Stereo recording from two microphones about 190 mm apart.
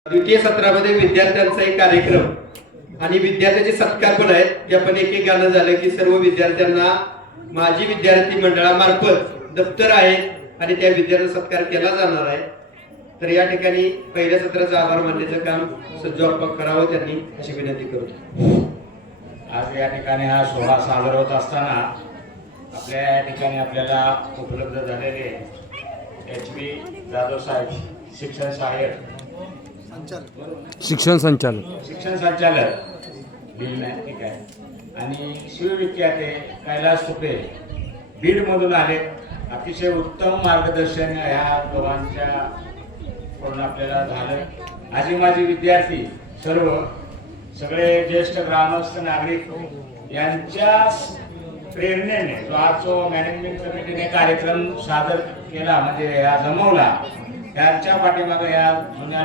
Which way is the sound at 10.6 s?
60° left (ahead or behind).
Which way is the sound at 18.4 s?
60° left (ahead or behind).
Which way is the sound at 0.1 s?
60° left (ahead or behind).